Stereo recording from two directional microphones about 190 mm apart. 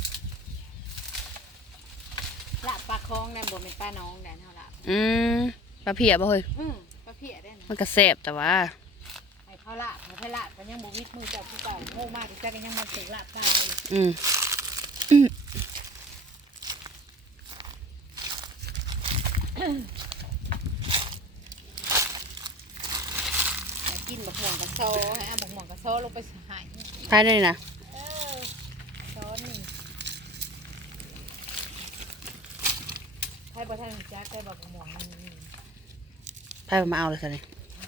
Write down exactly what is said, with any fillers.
ละปลาคลองได้บ่เป็นปลาน้องได้เท่าละอืมปลาเพียบ่เฮ้ยอืมปลาเพียได้มันกระแสบแต่ว่าไอ้เขาละเขาให้ละมันยังบ่วิดมือเจ้าผู้เก่าโง่มากที่จะกันยังมาถึงละตายอืมอืมกินบักหม่วงกระโซ่ให้เอาบักหม่วงกระโซ่ลงไปหายใช่เลยนะเออซ้อนนี่ให้บ่ท่านจักได้บักหม่วงมันไปมาเอาเลยสิ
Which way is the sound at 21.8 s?
15° right (ahead or behind).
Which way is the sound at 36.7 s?
20° right (ahead or behind).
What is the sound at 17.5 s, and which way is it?
Walk, 25° right (ahead or behind).